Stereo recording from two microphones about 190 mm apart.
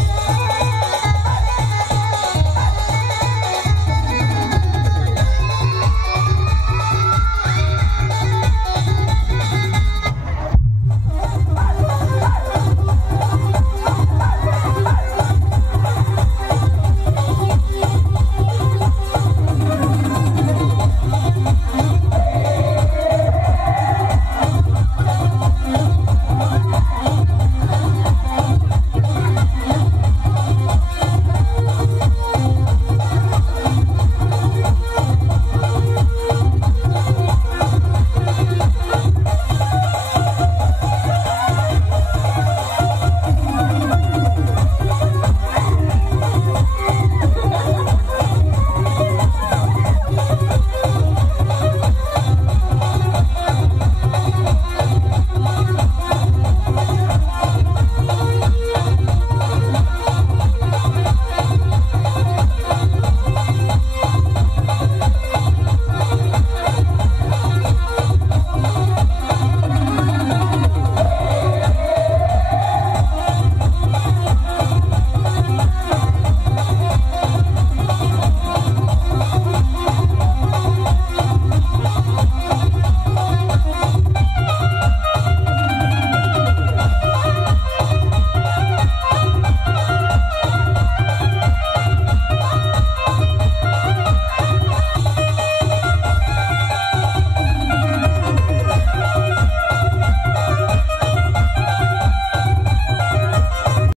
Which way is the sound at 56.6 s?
10° left (ahead or behind).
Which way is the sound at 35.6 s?
20° left (ahead or behind).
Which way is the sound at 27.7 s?
25° left (ahead or behind).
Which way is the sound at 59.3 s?
Centre (ahead or behind).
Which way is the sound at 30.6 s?
25° left (ahead or behind).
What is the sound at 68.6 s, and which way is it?
Music, centre (ahead or behind).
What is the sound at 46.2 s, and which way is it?
Music, 10° left (ahead or behind).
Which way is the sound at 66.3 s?
Centre (ahead or behind).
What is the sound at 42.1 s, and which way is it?
Music, 10° left (ahead or behind).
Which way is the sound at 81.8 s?
5° left (ahead or behind).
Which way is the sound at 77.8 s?
5° left (ahead or behind).